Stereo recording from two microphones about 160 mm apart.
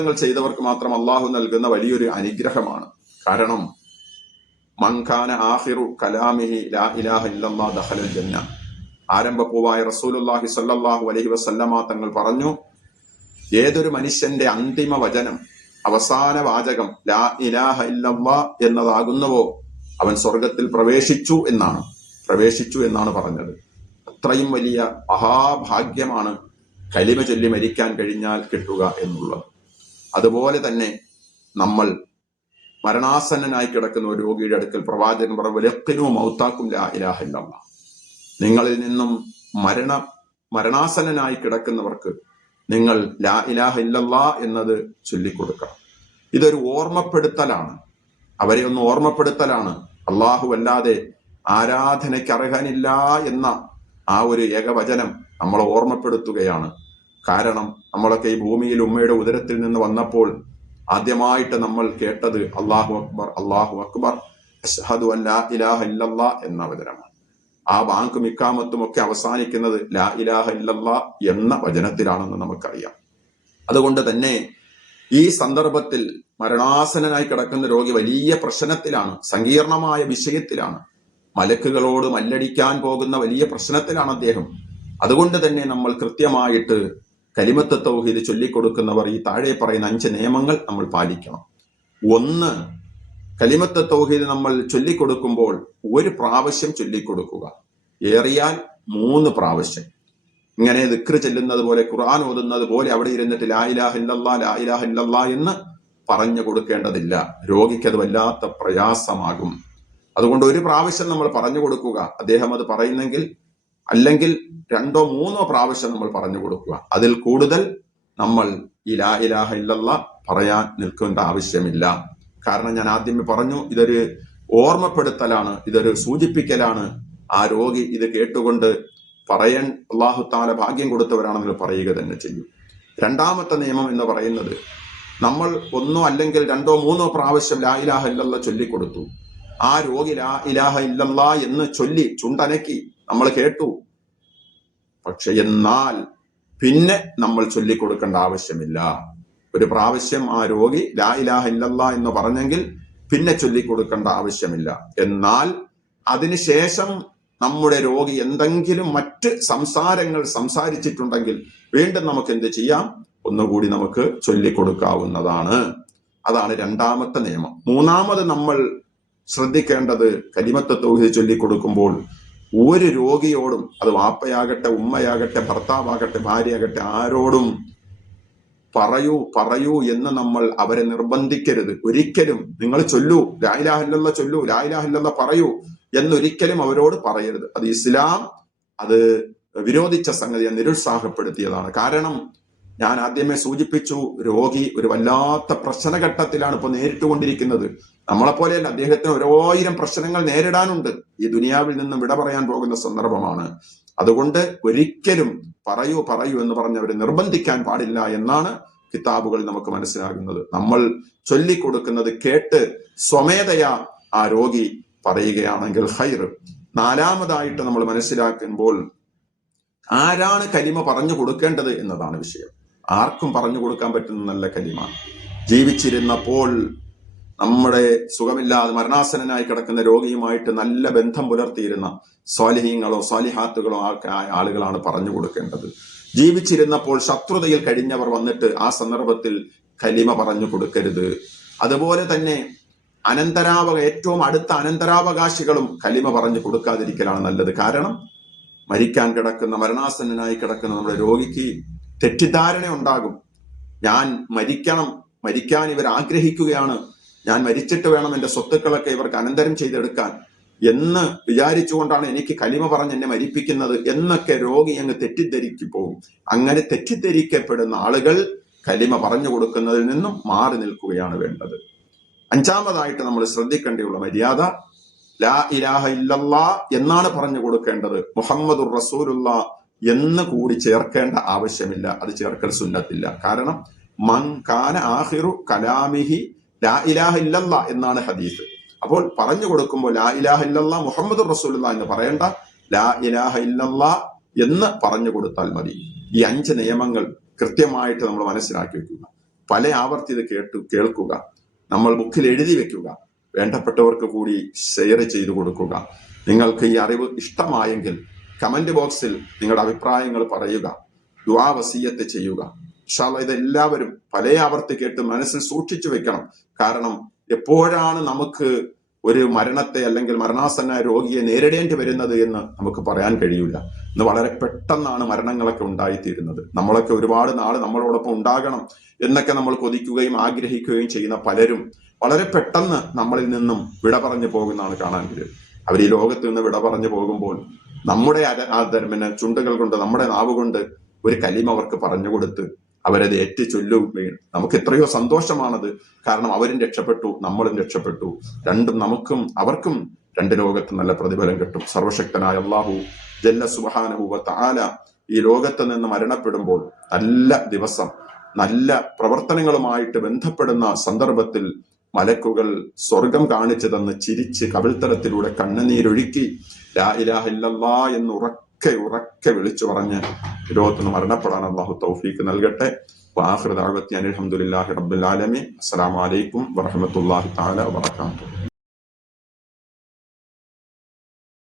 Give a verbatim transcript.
ചെയ്തവർക്ക് മാത്രം അള്ളാഹു നൽകുന്ന വലിയൊരു അനുഗ്രഹമാണ്. കാരണം മൻകാന ആഖിറു കലാമിഹി ലാ ഇലാഹ ഇല്ലല്ലാഹ് ദഖലൽ ജന്ന. ആരംഭപ്പൂവായ റസൂലുള്ളാഹി സ്വല്ലല്ലാഹു അലൈഹി വസല്ലമ തങ്ങൾ പറഞ്ഞു, ഏതൊരു മനുഷ്യന്റെ അന്തിമ വചനം, അവസാന വാചകം ലാ ഇലാഹ ഇല്ലല്ലാഹ് എന്നതാകുന്നുവോ അവൻ സ്വർഗത്തിൽ പ്രവേശിച്ചു എന്നാണ് പ്രവേശിച്ചു എന്നാണ് പറഞ്ഞത്. അത്രയും വലിയ മഹാഭാഗ്യമാണ് കലിമ ചൊല്ലി മരിക്കാൻ കഴിഞ്ഞാൽ കിട്ടുക എന്നുള്ളത്. അതുപോലെ തന്നെ നമ്മൾ മരണാസന്നനായി കിടക്കുന്ന ഒരു രോഗിയുടെ അടുക്കൽ പ്രവാചകൻ പറഞ്ഞു, മൗത്താക്കും ലാ ഇലാഹ ഇല്ലല്ലാഹ്. നിങ്ങളിൽ നിന്നും മരണ മരണാസന്നനായി കിടക്കുന്നവർക്ക് നിങ്ങൾ ലാ ഇലാഹ ഇല്ലല്ലാഹ് എന്നത് ചൊല്ലിക്കൊടുക്കണം. ഇതൊരു ഓർമ്മപ്പെടുത്തലാണ്, അവരെ ഒന്ന് ഓർമ്മപ്പെടുത്തലാണ്. അള്ളാഹു അല്ലാതെ ആരാധനയ്ക്ക് അർഹനില്ല എന്ന ആ ഒരു ഏകവചനം നമ്മളെ ഓർമ്മപ്പെടുത്തുകയാണ്. കാരണം നമ്മളൊക്കെ ഈ ഭൂമിയിൽ ഉമ്മയുടെ ഉദരത്തിൽ നിന്ന് വന്നപ്പോൾ ആദ്യമായിട്ട് നമ്മൾ കേട്ടത് അല്ലാഹു അക്ബർ അല്ലാഹു അക്ബർ അശ്ഹദു അൻ ലാ ഇലാഹ ഇല്ലല്ലാഹ് എന്ന വചനമാണ്. ആ ബാങ്കും ഇഖാമത്തും ഒക്കെ അവസാനിക്കുന്നത് ലാ ഇലാഹ ഇല്ലല്ലാഹ് എന്ന വചനത്തിലാണെന്ന് നമുക്കറിയാം. അതുകൊണ്ട് തന്നെ ഈ സന്ദർഭത്തിൽ മരണാസന്നനായി കിടക്കുന്ന രോഗി വലിയ പ്രശ്നത്തിലാണ്, സങ്കീർണമായ വിഷയത്തിലാണ്, മലക്കുകളോട് മല്ലടിക്കാൻ പോകുന്ന വലിയ പ്രശ്നത്തിലാണ് അദ്ദേഹം. അതുകൊണ്ട് തന്നെ നമ്മൾ കൃത്യമായിട്ട് കലിമത്ത് തൗഹീദ് ചൊല്ലിക്കൊടുക്കുന്നവർ ഈ താഴെ പറയുന്ന അഞ്ച് നിയമങ്ങൾ നമ്മൾ പാലിക്കണം. ഒന്ന്, കലിമത്ത് തൗഹീദ് നമ്മൾ ചൊല്ലിക്കൊടുക്കുമ്പോൾ ഒരു പ്രാവശ്യം ചൊല്ലിക്കൊടുക്കുക, ഏറിയാൽ മൂന്ന് പ്രാവശ്യം. ഇങ്ങനെ ദിക്ർ ചെല്ലുന്നത് പോലെ, ഖുർആൻ ഓതുന്നത് പോലെ അവിടെ ഇരുന്നിട്ട് ലാ ഇലാഹ ഇല്ലല്ലാഹ് ലാ ഇലാഹ ഇല്ലല്ലാഹ് എന്ന് പറഞ്ഞു കൊടുക്കേണ്ടതില്ല. രോഗിക്ക് അത് വല്ലാത്ത പ്രയാസമാകും. അതുകൊണ്ട് ഒരു പ്രാവശ്യം നമ്മൾ പറഞ്ഞു കൊടുക്കുക, അദ്ദേഹം അത് പറയുന്നെങ്കിൽ, അല്ലെങ്കിൽ രണ്ടോ മൂന്നോ പ്രാവശ്യം നമ്മൾ പറഞ്ഞു കൊടുക്കുക. അതിൽ കൂടുതൽ നമ്മൾ ഈ ലാ ഇലാഹ ഇല്ലല്ലാഹ് പറയാൻ നിൽക്കേണ്ട ആവശ്യമില്ല. കാരണം ഞാൻ ആദ്യമേ പറഞ്ഞു, ഇതൊരു ഓർമ്മപ്പെടുത്തലാണ്, ഇതൊരു സൂചിപ്പിക്കലാണ്. ആ രോഗി ഇത് കേട്ടുകൊണ്ട് പറയാൻ അല്ലാഹു തആല ഭാഗ്യം കൊടുത്തവരാണെന്ന് പറയുക തന്നെ ചെയ്യും. രണ്ടാമത്തെ നിയമം എന്ന് പറയുന്നത്, നമ്മൾ ഒന്നോ അല്ലെങ്കിൽ രണ്ടോ മൂന്നോ പ്രാവശ്യം ലാ ഇലാഹ ഇല്ലല്ലാഹ് ചൊല്ലിക്കൊടുത്തു. ആ രോഗി ലാ ഇലാഹ ഇല്ലല്ലാഹ് എന്ന് ചൊല്ലി ചുണ്ടനക്കി, നമ്മൾ കേട്ടു. പക്ഷെ എന്നാൽ പിന്നെ നമ്മൾ ചൊല്ലിക്കൊടുക്കേണ്ട ആവശ്യമില്ല. ഒരു പ്രാവശ്യം ആ രോഗി ലാ ഇലാഹ ഇല്ലല്ലാഹ് എന്ന് പറഞ്ഞെങ്കിൽ പിന്നെ ചൊല്ലിക്കൊടുക്കേണ്ട ആവശ്യമില്ല. എന്നാൽ അതിനുശേഷം നമ്മുടെ രോഗി എന്തെങ്കിലും മറ്റ് സംസാരങ്ങൾ സംസാരിച്ചിട്ടുണ്ടെങ്കിൽ വീണ്ടും നമുക്ക് എന്ത് ചെയ്യാം? ഒന്നുകൂടി നമുക്ക് ചൊല്ലിക്കൊടുക്കാവുന്നതാണ്. അതാണ് രണ്ടാമത്തെ നിയമം. മൂന്നാമത് നമ്മൾ ശ്രദ്ധിക്കേണ്ടത്, കലിമത്ത് തൗഹീദ് ചൊല്ലിക്കൊടുക്കുമ്പോൾ ഒരു രോഗിയോടും, അത് വാപ്പയാകട്ടെ, ഉമ്മയാകട്ടെ, ഭർത്താവാകട്ടെ, ഭാര്യയാകട്ടെ, ആരോടും പറയൂ പറയൂ എന്ന് നമ്മൾ അവരെ നിർബന്ധിക്കരുത്. ഒരിക്കലും നിങ്ങൾ ചൊല്ലൂ, ലാ ഇലാഹ ഇല്ലല്ലാഹ് ചൊല്ലൂ, ലാ ഇലാഹ ഇല്ലല്ലാഹ് പറയൂ എന്നൊരിക്കലും അവരോട് പറയരുത്. അത് ഇസ്ലാം അത് വിരോധിച്ച സംഗതിയെ നിരുത്സാഹപ്പെടുത്തിയതാണ്. കാരണം ഞാൻ ആദ്യമേ സൂചിപ്പിച്ചു, രോഗി ഒരു വല്ലാത്ത പ്രശ്നഘട്ടത്തിലാണ് ഇപ്പൊ നേരിട്ടുകൊണ്ടിരിക്കുന്നത്. നമ്മളെപ്പോലെയല്ല, അദ്ദേഹത്തിന് ഓരോയിരം പ്രശ്നങ്ങൾ നേരിടാനുണ്ട്. ഈ ദുനിയാവിൽ നിന്നും വിട പറയാൻ പോകുന്ന സന്ദർഭമാണ്. അതുകൊണ്ട് ഒരിക്കലും പറയൂ പറയൂ എന്ന് പറഞ്ഞവരെ നിർബന്ധിക്കാൻ പാടില്ല എന്നാണ് കിതാബുകൾ നമുക്ക് മനസ്സിലാകുന്നത്. നമ്മൾ ചൊല്ലിക്കൊടുക്കുന്നത് കേട്ട് സ്വമേധയാ ആ രോഗി പറയുകയാണെങ്കിൽ ഖൈർ. നാലാമതായിട്ട് നമ്മൾ മനസ്സിലാക്കുമ്പോൾ ആരാണ് കലിമ പറഞ്ഞു കൊടുക്കേണ്ടത് എന്നതാണ് വിഷയം. ആർക്കും പറഞ്ഞു കൊടുക്കാൻ പറ്റുന്ന നല്ല കലിമ. ജീവിച്ചിരുന്നപ്പോൾ നമ്മുടെ സുഖമില്ലാതെ മരണാസന്നനായി കിടക്കുന്ന രോഗിയുമായിട്ട് നല്ല ബന്ധം പുലർത്തിയിരുന്ന സ്വാലിഹീങ്ങളോ സ്വാലിഹാത്തുകളോ ആയ ആളുകളാണ് പറഞ്ഞു കൊടുക്കേണ്ടത്. ജീവിച്ചിരുന്നപ്പോൾ ശത്രുതയിൽ കഴിഞ്ഞവർ വന്നിട്ട് ആ സന്ദർഭത്തിൽ കലിമ പറഞ്ഞു കൊടുക്കരുത്. അതുപോലെ തന്നെ അനന്തരാവക ഏറ്റവും അടുത്ത അനന്തരാവകാശികളും കലിമ പറഞ്ഞു കൊടുക്കാതിരിക്കലാണ് നല്ലത്. കാരണം മരിക്കാൻ കിടക്കുന്ന മരണാസന്നനായി കിടക്കുന്ന നമ്മുടെ രോഗിക്ക് തെറ്റിദ്ധാരണ ഉണ്ടാകും. ഞാൻ മരിക്കണം, മരിക്കാൻ ഇവർ ആഗ്രഹിക്കുകയാണ്, ഞാൻ മരിച്ചിട്ട് വേണം എൻ്റെ സ്വത്തുക്കളൊക്കെ ഇവർക്ക് അനന്തരം ചെയ്തെടുക്കാൻ എന്ന് വിചാരിച്ചുകൊണ്ടാണ് എനിക്ക് കലിമ പറഞ്ഞ് എന്നെ മരിപ്പിക്കുന്നത് എന്നൊക്കെ രോഗി അങ്ങ് തെറ്റിദ്ധരിക്കു പോകും. അങ്ങനെ തെറ്റിദ്ധരിക്കപ്പെടുന്ന ആളുകൾ കലിമ പറഞ്ഞു കൊടുക്കുന്നതിൽ നിന്നും മാറി നിൽക്കുകയാണ് വേണ്ടത്. അഞ്ചാമതായിട്ട് നമ്മൾ ശ്രദ്ധിക്കേണ്ടിയുള്ള മര്യാദ ലാ ഇലാഹ ഇല്ലല്ലാ എന്നാണ് പറഞ്ഞു കൊടുക്കേണ്ടത്. മുഹമ്മദുർ റസൂലുള്ളാ എന്ന് കൂടി ചേർക്കേണ്ട ആവശ്യമില്ല. അത് ചേർക്കൽ സുന്നത്തില്ല. കാരണം മൻ കാന ആഖിറു കലാമിഹി ലാ ഇലാഹ ഇല്ലല്ലാ എന്നാണ് ഹദീസ്. അപ്പോൾ പറഞ്ഞു കൊടുക്കുമ്പോൾ ലാ ഇലാഹ ഇല്ലല്ലാ മുഹമ്മദുർ റസൂലുള്ളാ എന്ന് പറയേണ്ട, ലാ ഇലാഹ ഇല്ലല്ലാ എന്ന് പറഞ്ഞു കൊടുത്താൽ മതി. ഈ അഞ്ച് നിയമങ്ങൾ കൃത്യമായിട്ട് നമ്മൾ മനസ്സിലാക്കി വെക്കുക. പല ആവർത്തി ഇത് കേട്ടു കേൾക്കുക. നമ്മൾ ബുക്കിൽ എഴുതി വെക്കുക. വേണ്ടപ്പെട്ടവർക്ക് കൂടി ഷെയർ ചെയ്തു കൊടുക്കുക. നിങ്ങൾക്ക് ഈ അറിവ് ഇഷ്ടമായെങ്കിൽ കമന്റ് ബോക്സിൽ നിങ്ങളുടെ അഭിപ്രായങ്ങൾ പറയുക, ദുആ വസിയത്ത് ചെയ്യുക. ഇൻഷാ അല്ലാഹ് ഇതെല്ലാവരും പല ആവർത്തി കേട്ട് മനസ്സിൽ സൂക്ഷിച്ചു വെക്കണം. കാരണം എപ്പോഴാണ് നമുക്ക് ഒരു മരണത്തെ അല്ലെങ്കിൽ മരണാസന്ന രോഗിയെ നേരിടേണ്ടി വരുന്നത് എന്ന് നമുക്ക് പറയാൻ കഴിയില്ല. ഇന്ന് വളരെ പെട്ടെന്നാണ് മരണങ്ങളൊക്കെ ഉണ്ടായിത്തീരുന്നത്. നമ്മളൊക്കെ ഒരുപാട് നാൾ നമ്മളോടൊപ്പം ഉണ്ടാകണം എന്നൊക്കെ നമ്മൾ കൊതിക്കുകയും ആഗ്രഹിക്കുകയും ചെയ്യുന്ന പലരും വളരെ പെട്ടെന്ന് നമ്മളിൽ നിന്നും വിട പറഞ്ഞു പോകുന്നതാണ് കാണാൻ കഴിയും. അവർ ഈ ലോകത്ത് നിന്ന് വിട പറഞ്ഞു പോകുമ്പോൾ നമ്മുടെ പിന്നെ ചുണ്ടുകൾ കൊണ്ട്, നമ്മുടെ നാവ് കൊണ്ട് ഒരു കലിമ അവർക്ക് പറഞ്ഞു കൊടുത്ത് അവരത് ഏറ്റു ചൊല്ലുകയും നമുക്ക് എത്രയോ സന്തോഷമാണത്. കാരണം അവരും രക്ഷപ്പെട്ടു, നമ്മളും രക്ഷപ്പെട്ടു. രണ്ടും നമുക്കും അവർക്കും രണ്ട് ലോകത്ത് നല്ല പ്രതിഫലം കിട്ടും. സർവശക്തനായ അല്ലാഹു ജല്ല സുബ്ഹാനഹു വ തആല ഈ ലോകത്ത് നിന്ന് മരണപ്പെടുമ്പോൾ നല്ല ദിവസം നല്ല പ്രവർത്തനങ്ങളുമായിട്ട് ബന്ധപ്പെടുന്ന സന്ദർഭത്തിൽ മലക്കുകൾ സ്വർഗം കാണിച്ചു തന്ന് ചിരിച്ച് കവിൾത്തലത്തിലൂടെ കണ്ണുനീരൊഴുക്കി ലാ ഇലാഹ ഇല്ലല്ലാ എന്ന് ഉറക്കെ ഉറക്കെ വിളിച്ചു പറഞ്ഞ് ലോകത്തുനിന്ന് മരണപ്പെടാൻ അല്ലാഹു തൗഫീഖ് നൽകട്ടെ. വആഖിറു ദഅവതി അനിൽ ഹംദുലില്ലാഹി റബ്ബിൽ ആലമീൻ. അസ്സലാമു അലൈക്കും വറഹ്മത്തുള്ളാഹി തആല വബറകാതുഹു.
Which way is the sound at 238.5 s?
20° left (ahead or behind).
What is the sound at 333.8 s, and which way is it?
A man's voice, 20° left (ahead or behind).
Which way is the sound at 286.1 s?
20° left (ahead or behind).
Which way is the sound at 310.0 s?
20° left (ahead or behind).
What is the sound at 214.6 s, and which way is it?
A man's voice, 20° left (ahead or behind).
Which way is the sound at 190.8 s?
20° left (ahead or behind).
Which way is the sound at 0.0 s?
20° left (ahead or behind).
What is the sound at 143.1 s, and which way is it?
Speech, 20° left (ahead or behind).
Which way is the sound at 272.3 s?
20° left (ahead or behind).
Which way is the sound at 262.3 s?
20° left (ahead or behind).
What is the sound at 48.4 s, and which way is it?
Speech, 20° left (ahead or behind).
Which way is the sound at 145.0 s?
20° left (ahead or behind).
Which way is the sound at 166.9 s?
20° left (ahead or behind).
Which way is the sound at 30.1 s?
20° left (ahead or behind).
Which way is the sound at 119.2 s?
20° left (ahead or behind).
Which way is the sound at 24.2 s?
20° left (ahead or behind).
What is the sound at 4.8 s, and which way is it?
Speech, 25° left (ahead or behind).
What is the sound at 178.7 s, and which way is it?
A man's voice, 20° left (ahead or behind).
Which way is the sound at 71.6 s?
20° left (ahead or behind).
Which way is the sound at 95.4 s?
20° left (ahead or behind).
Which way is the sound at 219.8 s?
20° left (ahead or behind).